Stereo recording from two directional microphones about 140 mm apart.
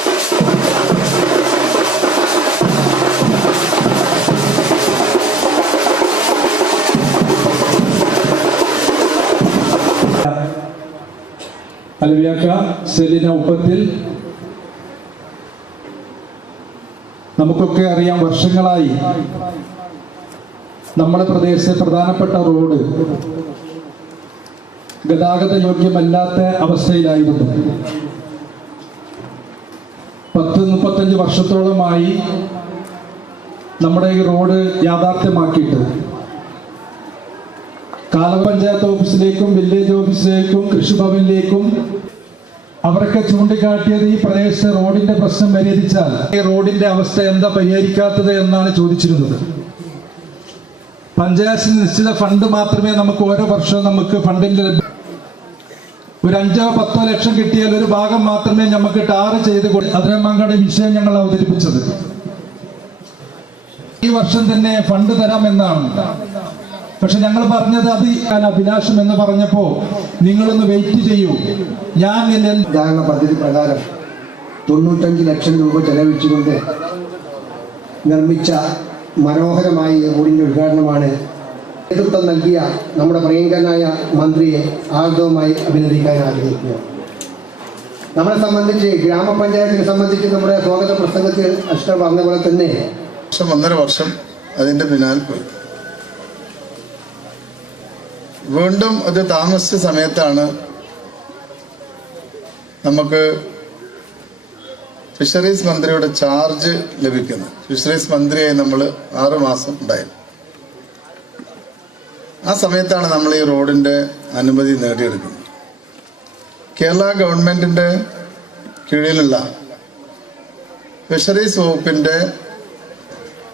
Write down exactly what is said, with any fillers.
അൽവിയാക്ക സെലിന ഉപ്പത്തിൽ നമുക്കൊക്കെ അറിയാം, വർഷങ്ങളായി നമ്മുടെ പ്രദേശത്തെ പ്രധാനപ്പെട്ട റോഡ് ഗതാഗത യോഗ്യമല്ലാത്ത അവസ്ഥയിലായിരുന്നു. പത്ത് മുപ്പത്തഞ്ച് വർഷത്തോളമായി നമ്മുടെ ഈ റോഡ് യാഥാർത്ഥ്യമാക്കിയിട്ട് കാലപഞ്ചായത്ത് ഓഫീസിലേക്കും വില്ലേജ് ഓഫീസിലേക്കും കൃഷിഭവനിലേക്കും അവരൊക്കെ ചൂണ്ടിക്കാട്ടിയത് ഈ പ്രദേശത്തെ റോഡിന്റെ പ്രശ്നം പരിഹരിച്ചാൽ ഈ റോഡിന്റെ അവസ്ഥ എന്താ പരിഹരിക്കാത്തത് എന്നാണ് ചോദിച്ചിരുന്നത്. പഞ്ചായത്തിന് നിശ്ചിത ഫണ്ട് മാത്രമേ നമുക്ക് ഓരോ വർഷവും നമുക്ക് ഫണ്ടിന്റെ ഒരു അഞ്ചോ പത്തോ ലക്ഷം കിട്ടിയാൽ ഒരു ഭാഗം മാത്രമേ നമുക്ക് ടാർ ചെയ്ത് അതിരമാങ്കാട് വിഷയം ഞങ്ങൾ അവതരിപ്പിച്ചത്. ഈ വർഷം തന്നെ ഫണ്ട് തരാമെന്നാണ്. പക്ഷെ ഞങ്ങൾ പറഞ്ഞത് അത് അഭിലാഷം എന്ന് പറഞ്ഞപ്പോ നിങ്ങളൊന്ന് വെയിറ്റ് ചെയ്യൂ, ഞാൻ ധാരണ പദ്ധതി പ്രകാരം തൊണ്ണൂറ്റഞ്ച് ലക്ഷം രൂപ ചെലവഴിച്ചുകൊണ്ട് നിർമ്മിച്ച മനോഹരമായ റോഡിന്റെ ഉദ്ഘാടനമാണ്. നേതൃത്വം നൽകിയ നമ്മുടെ പ്രിയങ്കരനായ മന്ത്രിയെ ആർദ്രവുമായി അഭിനന്ദിക്കാൻ ആഗ്രഹിക്കുന്നു. നമ്മളെ സംബന്ധിച്ച് ഗ്രാമപഞ്ചായത്തിനെ സംബന്ധിച്ച് നമ്മുടെ സ്വാഗത പ്രസംഗത്തിൽ അഷ്ടർ പറഞ്ഞ പോലെ തന്നെ ഒന്നര വർഷം അതിന്റെ പിന്നാലെ പോയി. വീണ്ടും അത് താമസിച്ച സമയത്താണ് നമുക്ക് ഫിഷറീസ് മന്ത്രിയുടെ ചാർജ് ലഭിക്കുന്നത്. ഫിഷറീസ് മന്ത്രിയായി നമ്മൾ ആറു മാസം ഉണ്ടായിരുന്നു. ആ സമയത്താണ് നമ്മൾ ഈ റോഡിന്റെ അനുമതി നേടിയെടുക്കുന്നത്. കേരള ഗവൺമെന്റിന്റെ കീഴിലുള്ള ഫിഷറീസ് വകുപ്പിന്റെ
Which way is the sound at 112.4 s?
5° right (ahead or behind).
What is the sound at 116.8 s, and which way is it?
A man's voice, 10° right (ahead or behind).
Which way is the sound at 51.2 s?
10° right (ahead or behind).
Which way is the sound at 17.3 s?
10° right (ahead or behind).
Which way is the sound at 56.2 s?
10° right (ahead or behind).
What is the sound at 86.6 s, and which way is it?
Speech, 25° right (ahead or behind).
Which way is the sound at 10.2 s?
20° right (ahead or behind).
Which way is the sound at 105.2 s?
10° right (ahead or behind).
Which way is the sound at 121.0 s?
10° right (ahead or behind).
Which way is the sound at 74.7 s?
30° right (ahead or behind).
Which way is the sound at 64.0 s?
10° right (ahead or behind).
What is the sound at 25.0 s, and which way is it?
A man's voice, 10° right (ahead or behind).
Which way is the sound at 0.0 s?
10° right (ahead or behind).